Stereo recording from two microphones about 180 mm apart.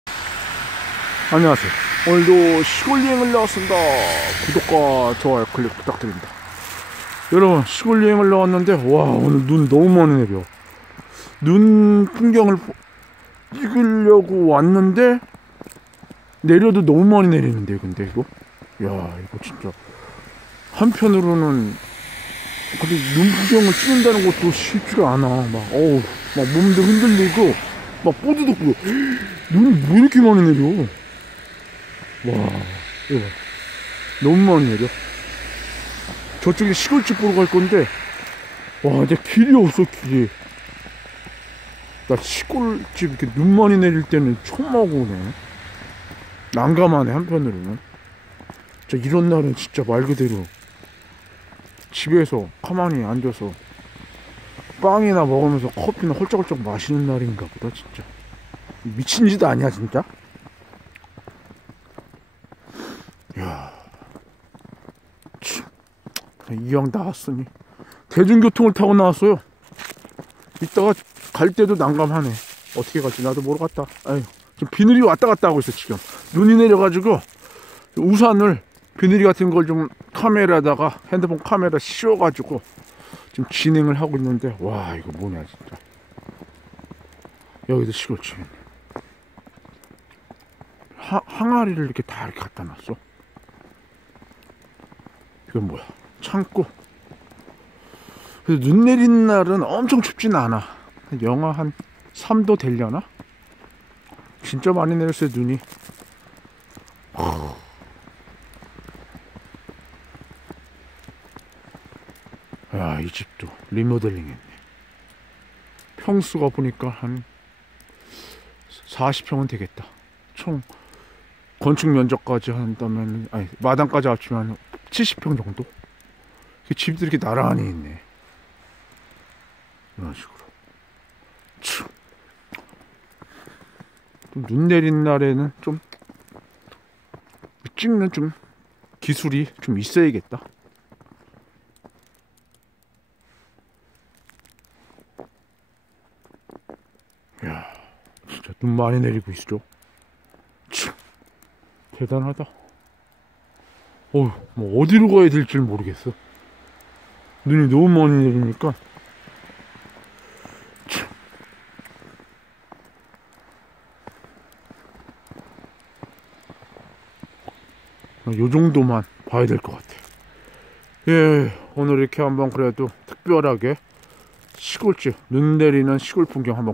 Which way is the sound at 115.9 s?
Centre (ahead or behind).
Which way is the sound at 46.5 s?
Centre (ahead or behind).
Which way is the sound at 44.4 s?
5° right (ahead or behind).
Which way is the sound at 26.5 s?
60° left (ahead or behind).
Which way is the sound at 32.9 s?
65° right (ahead or behind).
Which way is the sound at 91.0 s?
Centre (ahead or behind).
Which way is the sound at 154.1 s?
5° right (ahead or behind).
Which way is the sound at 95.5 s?
5° right (ahead or behind).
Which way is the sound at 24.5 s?
5° right (ahead or behind).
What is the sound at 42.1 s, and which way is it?
Speech, centre (ahead or behind).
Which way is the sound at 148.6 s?
10° right (ahead or behind).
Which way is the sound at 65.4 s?
5° right (ahead or behind).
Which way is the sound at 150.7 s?
Centre (ahead or behind).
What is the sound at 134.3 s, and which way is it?
Speech, centre (ahead or behind).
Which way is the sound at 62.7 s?
10° right (ahead or behind).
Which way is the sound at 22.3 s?
40° left (ahead or behind).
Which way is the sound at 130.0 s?
5° right (ahead or behind).